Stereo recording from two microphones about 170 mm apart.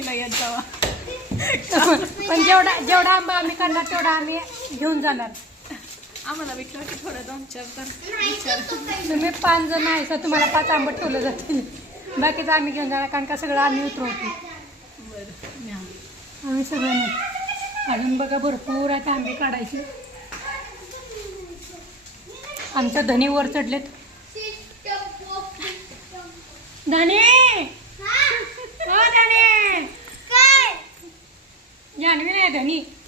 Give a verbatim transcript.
पण जेवढा जेवढा आंबा आम्ही करणार तेवढा आम्ही घेऊन जाणार. आम्हाला भेटलं की थोडं दोन चार तर तुम्ही पाच जण आहे सर तुम्हाला पाच आंबट ठेवलं जातील बाकीचं आम्ही घेऊन जाणार कारण का सगळं आम्ही उतरवतो. बरं आम्ही सगळं नाही अजून बघा भरपूर आहे आंबे काढायचे. आमच्या धनी वर चढलेत. धनी हो धनी जानवी नाही धनी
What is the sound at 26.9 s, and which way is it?
Speech, 40° right (ahead or behind).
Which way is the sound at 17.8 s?
40° right (ahead or behind).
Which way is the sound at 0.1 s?
15° left (ahead or behind).